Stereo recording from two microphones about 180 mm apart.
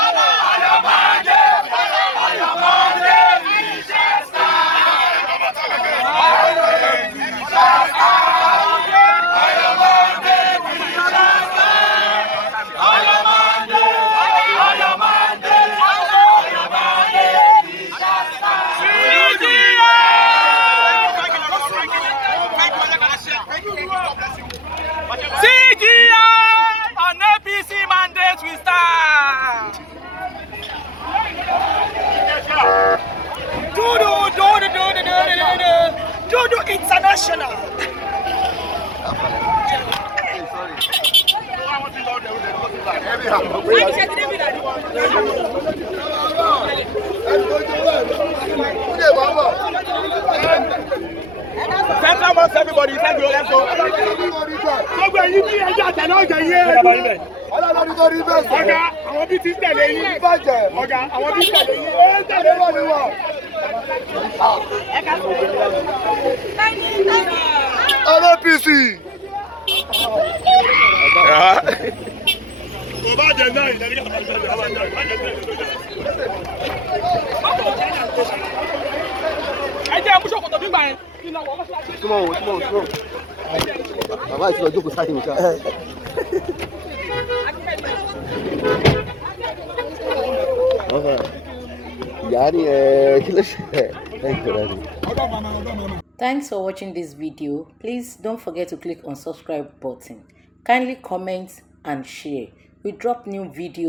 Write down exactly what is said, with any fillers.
C G I on A P C mandate we stand. Do do do do do do do do do do international. Central box everybody, thank you, let's go. So when you be a judge and all the year, Oga, I want to tell you, Oga, I want to tell you, N A P C. Come on, come on, come on. Baba is going to go to the car. Thanks for watching this video. Please don't forget to click on subscribe button. Kindly comment and share. We drop new videos.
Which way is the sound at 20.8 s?
5° left (ahead or behind).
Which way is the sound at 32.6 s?
20° left (ahead or behind).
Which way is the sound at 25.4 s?
Centre (ahead or behind).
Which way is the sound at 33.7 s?
10° left (ahead or behind).